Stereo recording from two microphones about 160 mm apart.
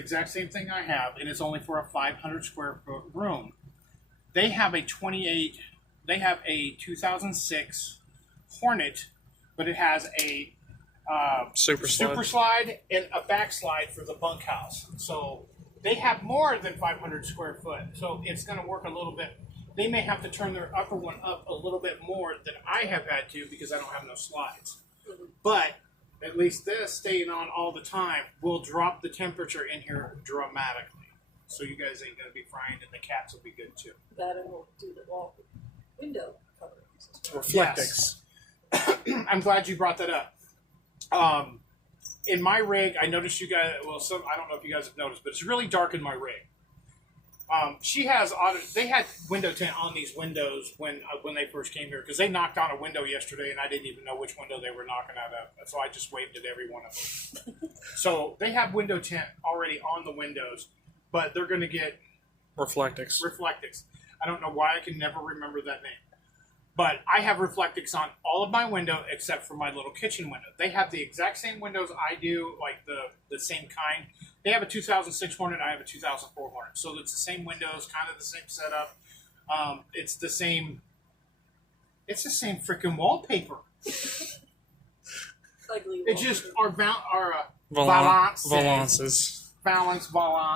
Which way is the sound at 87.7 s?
5° right (ahead or behind).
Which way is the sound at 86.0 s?
10° left (ahead or behind).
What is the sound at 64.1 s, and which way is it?
Speech, 10° left (ahead or behind).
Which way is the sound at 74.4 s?
5° left (ahead or behind).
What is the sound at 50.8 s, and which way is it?
Speech, 15° right (ahead or behind).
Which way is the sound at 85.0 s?
5° right (ahead or behind).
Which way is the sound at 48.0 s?
10° left (ahead or behind).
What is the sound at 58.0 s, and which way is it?
Speech, 20° left (ahead or behind).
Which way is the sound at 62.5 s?
10° right (ahead or behind).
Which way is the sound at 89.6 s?
25° right (ahead or behind).